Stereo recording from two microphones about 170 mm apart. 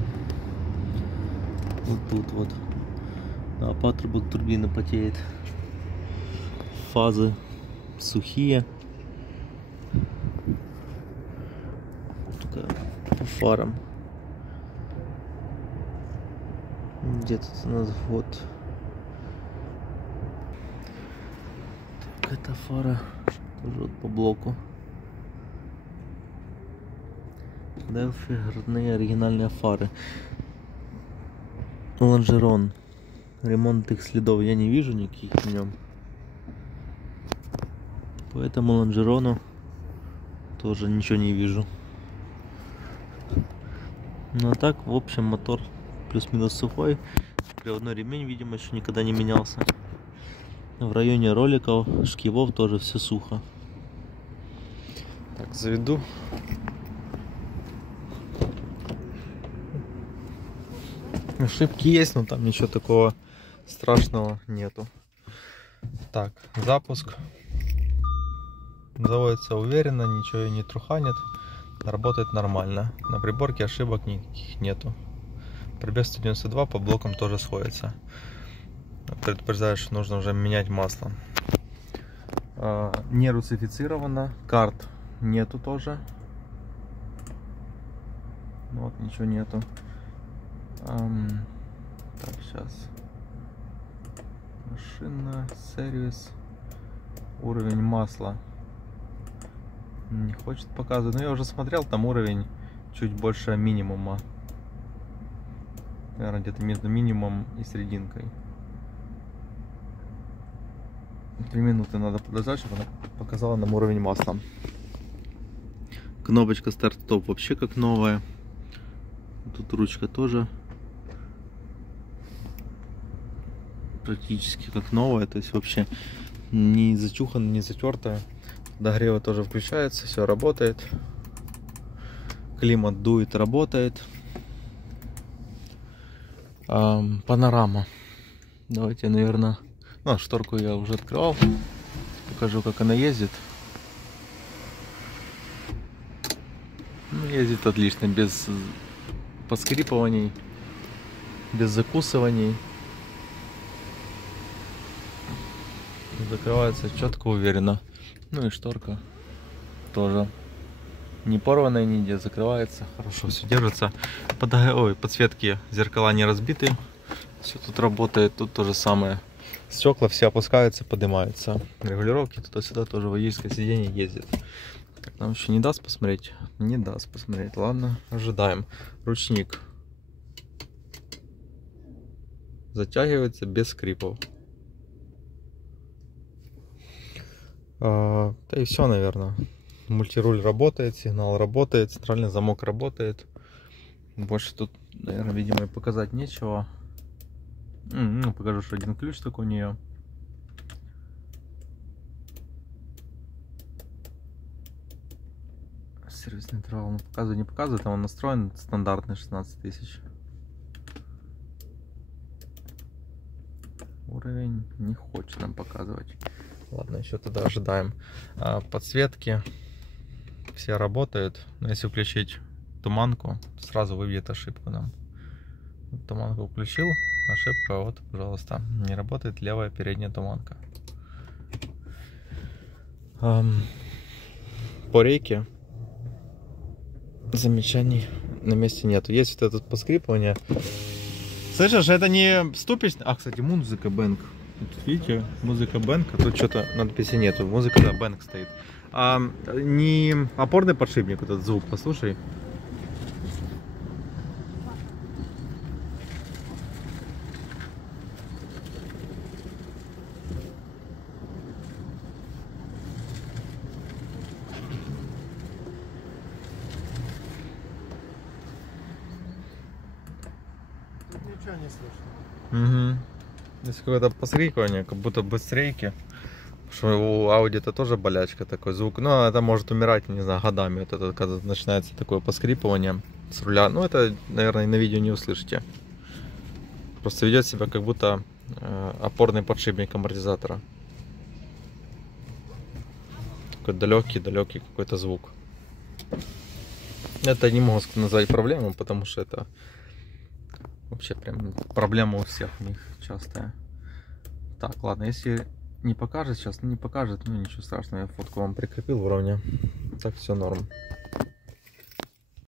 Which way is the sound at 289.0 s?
35° left (ahead or behind).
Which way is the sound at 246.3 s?
5° right (ahead or behind).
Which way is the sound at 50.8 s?
30° left (ahead or behind).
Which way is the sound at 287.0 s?
40° left (ahead or behind).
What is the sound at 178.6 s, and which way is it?
Speech, 25° left (ahead or behind).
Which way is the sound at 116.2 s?
Centre (ahead or behind).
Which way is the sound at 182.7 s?
40° left (ahead or behind).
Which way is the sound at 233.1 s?
40° left (ahead or behind).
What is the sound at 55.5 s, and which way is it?
Speech, 25° left (ahead or behind).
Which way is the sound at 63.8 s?
40° left (ahead or behind).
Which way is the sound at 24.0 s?
80° right.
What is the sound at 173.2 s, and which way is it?
Speech, 35° left (ahead or behind).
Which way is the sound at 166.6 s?
35° left (ahead or behind).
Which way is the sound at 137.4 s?
20° left (ahead or behind).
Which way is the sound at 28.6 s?
25° left (ahead or behind).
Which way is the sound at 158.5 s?
5° right (ahead or behind).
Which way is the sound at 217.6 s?
15° left (ahead or behind).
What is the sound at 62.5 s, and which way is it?
Speech, 60° left (ahead or behind).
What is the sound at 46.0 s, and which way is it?
Speech, 50° left (ahead or behind).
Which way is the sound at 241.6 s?
50° left (ahead or behind).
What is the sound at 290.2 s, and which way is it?
Speech, 30° left (ahead or behind).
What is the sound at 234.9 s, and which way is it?
Speech, 40° left (ahead or behind).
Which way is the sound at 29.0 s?
45° left (ahead or behind).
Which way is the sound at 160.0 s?
15° right (ahead or behind).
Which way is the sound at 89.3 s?
10° right (ahead or behind).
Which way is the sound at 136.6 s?
45° left (ahead or behind).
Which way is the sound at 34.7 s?
40° left (ahead or behind).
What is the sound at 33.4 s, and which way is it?
Speech, 90° left.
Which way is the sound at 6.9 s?
45° right (ahead or behind).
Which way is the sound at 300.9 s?
5° right (ahead or behind).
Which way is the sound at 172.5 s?
30° left (ahead or behind).